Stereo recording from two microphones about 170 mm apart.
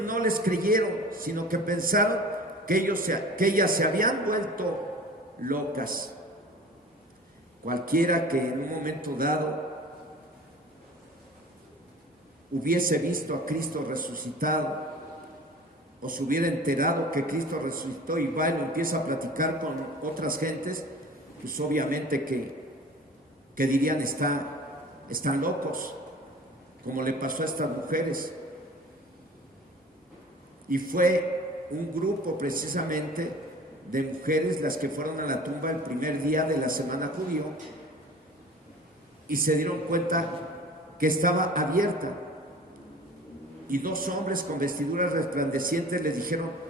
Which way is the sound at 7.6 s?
55° right (ahead or behind).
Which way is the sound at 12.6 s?
55° right (ahead or behind).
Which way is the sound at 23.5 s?
55° right (ahead or behind).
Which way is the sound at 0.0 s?
55° right (ahead or behind).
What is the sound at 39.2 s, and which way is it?
A man's voice, 55° right (ahead or behind).